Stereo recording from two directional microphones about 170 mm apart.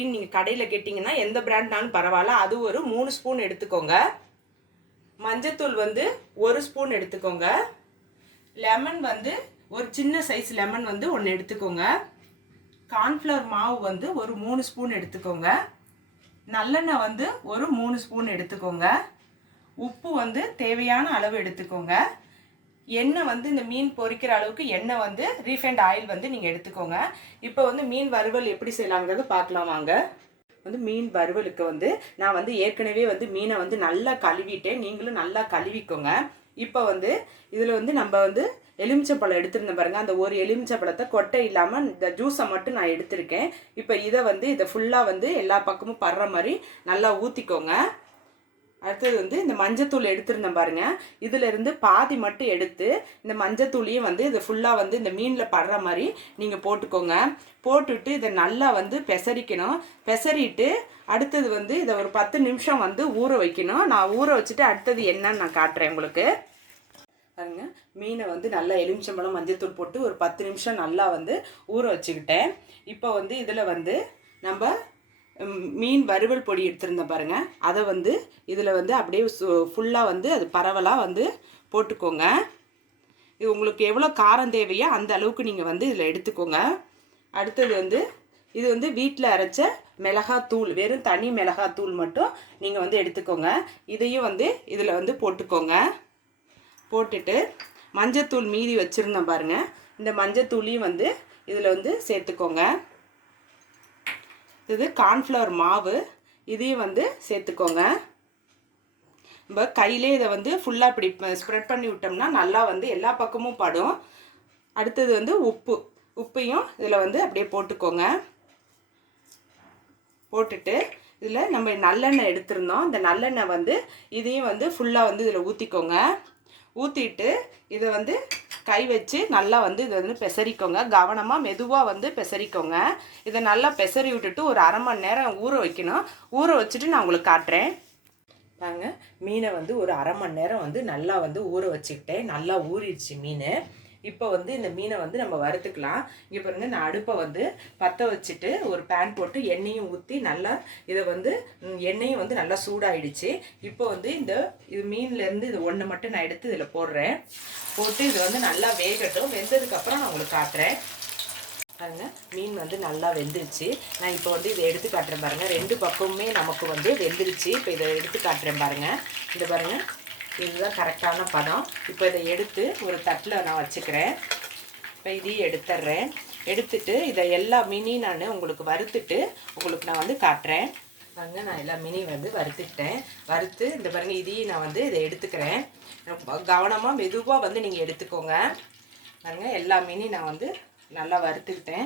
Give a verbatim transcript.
நீங்கள் கடையில் கேட்டிங்கன்னா எந்த பிராண்ட்னாலும் பரவாயில்ல, அது ஒரு மூணு ஸ்பூன் எடுத்துக்கோங்க. மஞ்சத்தூள் வந்து ஒரு ஸ்பூன் எடுத்துக்கோங்க. லெமன் வந்து ஒரு சின்ன சைஸ் லெமன் வந்து ஒன்று எடுத்துக்கோங்க. கார்ன்ஃப்ளவர் மாவு வந்து ஒரு மூணு ஸ்பூன் எடுத்துக்கோங்க. நல்லெண்ணெய் வந்து ஒரு மூணு ஸ்பூன் எடுத்துக்கோங்க. உப்பு வந்து தேவையான அளவு எடுத்துக்கோங்க. எண்ணெய் வந்து இந்த மீன் பொரிக்கிற அளவுக்கு எண்ணெய் வந்து ரீஃபைண்ட் ஆயில் வந்து நீங்கள் எடுத்துக்கோங்க. இப்போ வந்து மீன் வறுவல் எப்படி செய்யலாங்கிறது பார்க்கலாம் வாங்க. வந்து மீன் வறுவலுக்கு வந்து நான் வந்து ஏற்கனவே வந்து மீனை வந்து நல்லா கழுவிட்டேன், நீங்களும் நல்லா கழுவிக்கோங்க. இப்போ வந்து இதில் வந்து நம்ம வந்து எலுமிச்சப்பழம் எடுத்துருந்தேன் பாருங்கள், அந்த ஒரு எலுமிச்சப்பழத்தை கொட்டை இல்லாமல் இந்த ஜூஸை மட்டும் நான் எடுத்திருக்கேன். இப்போ இதை வந்து இதை ஃபுல்லாக வந்து எல்லா பக்கமும் படுற மாதிரி நல்லா ஊற்றிக்கோங்க. அடுத்தது வந்து இந்த மஞ்சத்தூள் எடுத்துருந்தேன் பாருங்கள், இதிலேருந்து பாதி மட்டும் எடுத்து இந்த மஞ்சத்தூளையும் வந்து இதை ஃபுல்லாக வந்து இந்த மீனில் படுற மாதிரி நீங்கள் போட்டுக்கோங்க. போட்டுட்டு இதை நல்லா வந்து பெசரிக்கணும். பெசரிட்டு அடுத்தது வந்து இதை ஒரு பத்து நிமிஷம் வந்து ஊற வைக்கணும். நான் ஊற வச்சுட்டு அடுத்தது என்னன்னு நான் காட்டுறேன் உங்களுக்கு பாருங்க. மீனை வந்து நல்லா எலுமிச்சம்பழம் மஞ்சத்தூள் போட்டு ஒரு பத்து நிமிஷம் நல்லா வந்து ஊற வச்சுக்கிட்டேன். இப்போ வந்து இதில் வந்து நம்ம மீன் வறுவல் பொடி எடுத்துருந்தேன் பாருங்கள், அதை வந்து இதில் வந்து அப்படியே ஃபுல்லாக வந்து அது பரவலாக வந்து போட்டுக்கோங்க. இது உங்களுக்கு எவ்வளோ காரம் தேவையோ அந்த அளவுக்கு நீங்கள் வந்து இதில் எடுத்துக்கோங்க. அடுத்தது வந்து இது வந்து வீட்டில் அரைச்ச மிளகாத்தூள், வெறும் தனி மிளகாத்தூள் மட்டும் நீங்கள் வந்து எடுத்துக்கோங்க. இதையும் வந்து இதில் வந்து போட்டுக்கோங்க. போட்டுட்டு மஞ்சத்தூள் மீதி வச்சுருந்தேன் பாருங்கள், இந்த மஞ்சத்தூளையும் வந்து இதில் வந்து சேர்த்துக்கோங்க. இது கார்ன்ஃப்ளவர் மாவு, இதையும் வந்து சேர்த்துக்கோங்க. நம்ம கையிலே இதை வந்து ஃபுல்லாக இப்படி ஸ்ப்ரெட் பண்ணி விட்டோம்னா நல்லா வந்து எல்லா பக்கமும் படும். அடுத்தது வந்து உப்பு, உப்பையும் இதில் வந்து அப்படியே போட்டுக்கோங்க. போட்டுட்டு இதில் நம்ம நல்லெண்ணெய் எடுத்துருந்தோம், இந்த நல்லெண்ணெய் வந்து இதையும் வந்து ஃபுல்லாக வந்து இதில் ஊற்றிக்கோங்க. ஊற்றிட்டு இதை வந்து கை வச்சு நல்லா வந்து இதை வந்து பெசரிக்கோங்க. கவனமாக மெதுவாக வந்து பெசரிக்கோங்க. இதை நல்லா பெசரி விட்டுட்டு ஒரு அரை மணி நேரம் ஊற வைக்கணும். ஊற வச்சுட்டு நான் உங்களுக்கு காட்டுறேன் பாருங்க. மீனை வந்து ஒரு அரை மணி நேரம் வந்து நல்லா வந்து ஊற வச்சுக்கிட்டேன். நல்லா ஊறிடுச்சு மீன். இப்போ வந்து இந்த மீனை வந்து நம்ம வறுத்துக்கலாம். இங்கே பாருங்க, நான் அடுப்பை வந்து பற்ற வச்சுட்டு ஒரு பேன் போட்டு எண்ணெயும் ஊற்றி நல்லா இதை வந்து எண்ணெயும் வந்து நல்லா சூடாயிடுச்சு. இப்போ வந்து இந்த இது மீன்லேருந்து இது ஒன்று மட்டும் நான் எடுத்து இதில் போடுறேன். போட்டு இது வந்து நல்லா வேகட்டும். வெந்ததுக்கப்புறம் நான் உங்களுக்கு காட்டுறேன் பாருங்க. மீன் வந்து நல்லா வெந்துருச்சு. நான் இப்போ வந்து இதை எடுத்து காட்டுறேன் பாருங்கள். ரெண்டு பக்கமுமே நமக்கு வந்து வெந்துருச்சு. இப்போ இதை எடுத்து காட்டுறேன் பாருங்கள். இந்த பாருங்கள், இதுதான் கரெக்டான பதம். இப்போ இதை எடுத்து ஒரு தட்டில் நான் வச்சுக்கிறேன். இப்போ இதையும் எடுத்துட்றேன். எடுத்துட்டு இதை எல்லா மீனையும் நான் உங்களுக்கு வறுத்துட்டு உங்களுக்கு நான் வந்து காட்டுறேன் பாருங்க. நான் எல்லா மீனையும் வந்து வறுத்துக்கிட்டேன். வறுத்து இந்த பாருங்கள், இதையும் நான் வந்து இதை எடுத்துக்கிறேன். கவனமாக மெதுவாக வந்து நீங்கள் எடுத்துக்கோங்க பாருங்க. எல்லா மீனையும் நான் வந்து நல்லா வறுத்துக்கிட்டேன்.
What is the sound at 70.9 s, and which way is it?
Speech, 35° right (ahead or behind).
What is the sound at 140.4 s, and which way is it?
Speech, 45° right (ahead or behind).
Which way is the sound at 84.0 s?
40° right (ahead or behind).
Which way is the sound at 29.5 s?
55° right (ahead or behind).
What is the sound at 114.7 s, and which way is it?
Speech, 35° right (ahead or behind).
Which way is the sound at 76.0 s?
45° right (ahead or behind).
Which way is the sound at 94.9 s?
40° right (ahead or behind).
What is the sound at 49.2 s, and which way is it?
Speech, 40° right (ahead or behind).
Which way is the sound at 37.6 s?
40° right (ahead or behind).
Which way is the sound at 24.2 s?
25° right (ahead or behind).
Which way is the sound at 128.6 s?
40° right (ahead or behind).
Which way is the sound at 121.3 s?
40° right (ahead or behind).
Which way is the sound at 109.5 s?
40° right (ahead or behind).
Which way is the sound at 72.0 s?
35° right (ahead or behind).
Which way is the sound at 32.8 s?
35° right (ahead or behind).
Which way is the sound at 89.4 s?
40° right (ahead or behind).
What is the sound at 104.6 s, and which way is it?
Speech, 45° right (ahead or behind).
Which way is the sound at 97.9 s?
40° right (ahead or behind).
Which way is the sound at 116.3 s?
35° right (ahead or behind).